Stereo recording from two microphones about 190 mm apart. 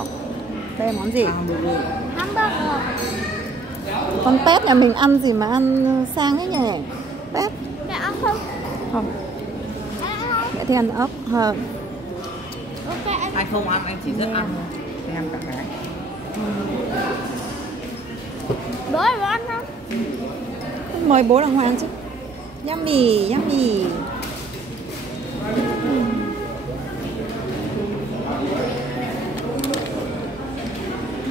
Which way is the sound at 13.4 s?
35° left (ahead or behind).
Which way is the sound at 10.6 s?
15° right (ahead or behind).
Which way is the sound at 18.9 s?
Centre (ahead or behind).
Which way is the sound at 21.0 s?
35° right (ahead or behind).